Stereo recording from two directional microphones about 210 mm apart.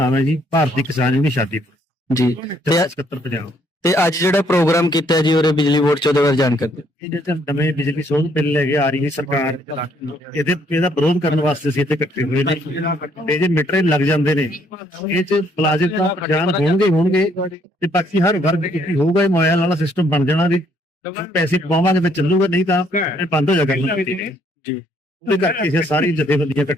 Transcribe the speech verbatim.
ਨਾਮ ਹੈ ਜੀ ਭਾਰਤੀ ਕਿਸਾਨ ਯੂਨੀਅਨ ਸ਼ਾਦੀਪੁਰ ਜੀ ਸਕੱਤਰ ਪੰਜਾਬ। ਤੇ ਅੱਜ ਜਿਹੜਾ ਪ੍ਰੋਗਰਾਮ ਕੀਤਾ ਜੀ ਉਹਦੇ ਬਿਜਲੀ ਬੋਰਡ ਚ ਉਹਦੇ ਬਾਰੇ ਜਾਣਕਾਰੀ ਦਿਓ। ਇਹ ਜਿਹੜੇ ਨਵੇਂ ਬਿਜਲੀ ਸੋਧ ਬਿੱਲ ਲੈ ਕੇ ਆ ਰਹੀ ਹੈ ਸਰਕਾਰ, ਇਹਦੇ ਇਹਦਾ ਵਿਰੋਧ ਕਰਨ ਵਾਸਤੇ ਅਸੀਂ ਇੱਥੇ ਇਕੱਠੇ ਹੋਏ ਨੇ। ਤੇ ਜੇ ਮੀਟਰ ਲੱਗ ਜਾਂਦੇ ਨੇ ਇਹ ਚ ਪਲਾਜ਼ਿਕ ਤਾਂ ਜਾਨ ਹੋਣਗੇ ਹੋਣਗੇ ਤੇ ਬਾਕੀ ਹਰ ਵਰਗ ਕੀ ਹੋਊਗਾ, ਇਹ ਮੋਬਾਈਲ ਵਾਲਾ ਸਿਸਟਮ ਬਣ ਜਾਣਾ ਜੀ, ਪੈਸੇ ਪਵਾਵਾਂਗੇ ਤੇ ਚੱਲੂਗਾ, ਨਹੀਂ ਤਾਂ ਇਹ ਬੰਦ ਹੋ ਜਾਏਗਾ ਜੀ। ਉਹਦੇ ਕਰਕੇ ਸਾਰੀ ਜਥੇਬੰਦੀਆਂ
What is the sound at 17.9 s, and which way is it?
A man's voice, 10° left (ahead or behind).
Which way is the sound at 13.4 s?
10° left (ahead or behind).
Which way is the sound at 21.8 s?
10° left (ahead or behind).